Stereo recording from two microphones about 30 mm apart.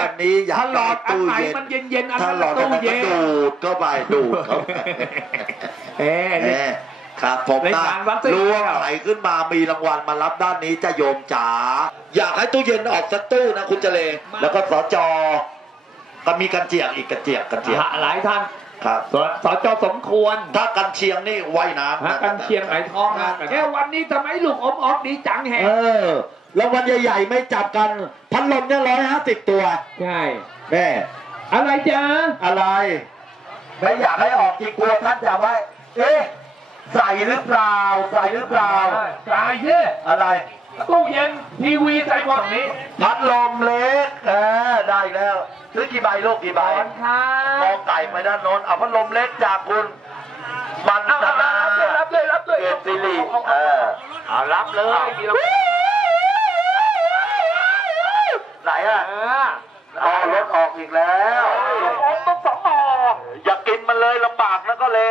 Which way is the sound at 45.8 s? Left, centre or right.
Right.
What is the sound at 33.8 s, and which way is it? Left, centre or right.
Speech, right.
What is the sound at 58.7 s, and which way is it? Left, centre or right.
Speech, centre.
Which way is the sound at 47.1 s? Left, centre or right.
Right.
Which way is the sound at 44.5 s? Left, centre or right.
Right.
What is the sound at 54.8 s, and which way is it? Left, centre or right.
A man's voice, right.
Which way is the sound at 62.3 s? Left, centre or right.
Left.